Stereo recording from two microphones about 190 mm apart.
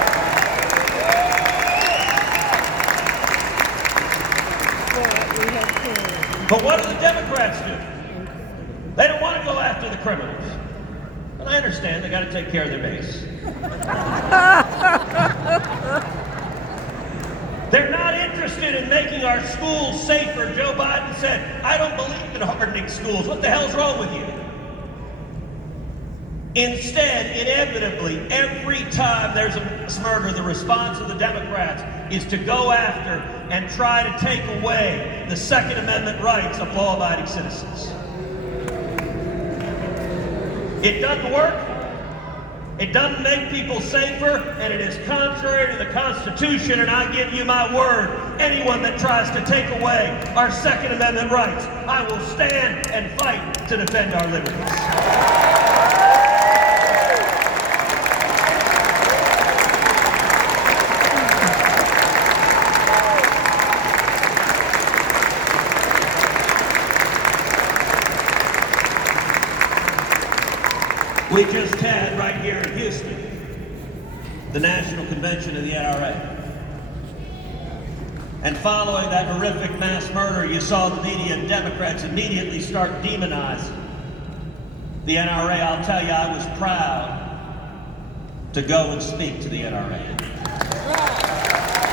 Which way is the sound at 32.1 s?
25° left (ahead or behind).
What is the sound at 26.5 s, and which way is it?
A man's voice, 25° left (ahead or behind).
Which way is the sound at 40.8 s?
20° left (ahead or behind).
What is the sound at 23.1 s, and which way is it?
A man's voice, 25° left (ahead or behind).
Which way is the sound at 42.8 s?
25° left (ahead or behind).